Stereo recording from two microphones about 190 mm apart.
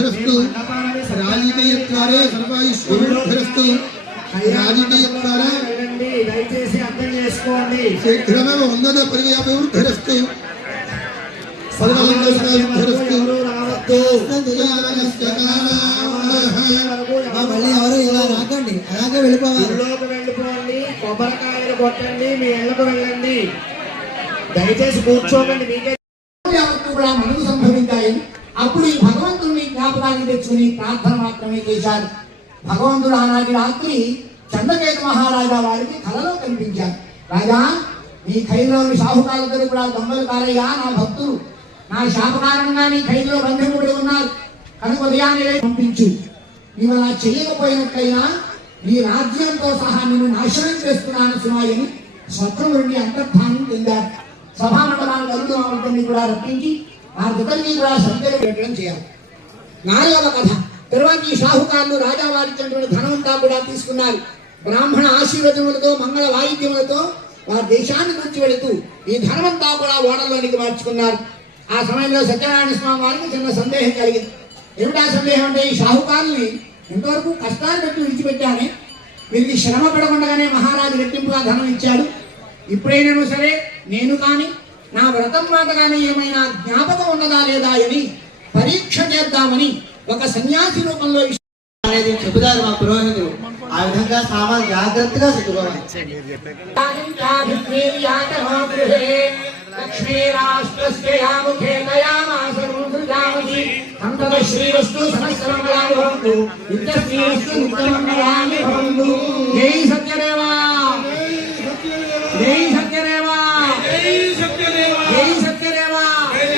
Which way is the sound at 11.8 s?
15° left (ahead or behind).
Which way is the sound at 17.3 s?
15° left (ahead or behind).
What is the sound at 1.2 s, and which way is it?
A man's voice, 10° left (ahead or behind).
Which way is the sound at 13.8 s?
15° left (ahead or behind).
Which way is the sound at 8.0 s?
15° left (ahead or behind).